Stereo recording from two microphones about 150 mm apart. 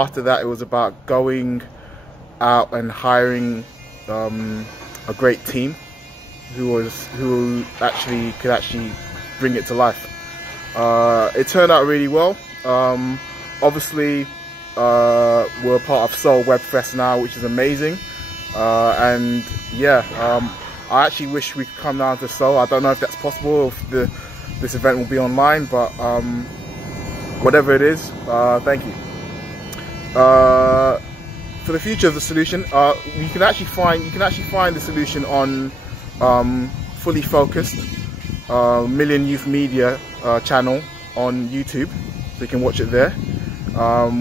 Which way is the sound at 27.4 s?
10° left (ahead or behind).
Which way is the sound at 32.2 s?
5° left (ahead or behind).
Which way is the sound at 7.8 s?
15° left (ahead or behind).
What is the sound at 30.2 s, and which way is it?
Speech, 5° left (ahead or behind).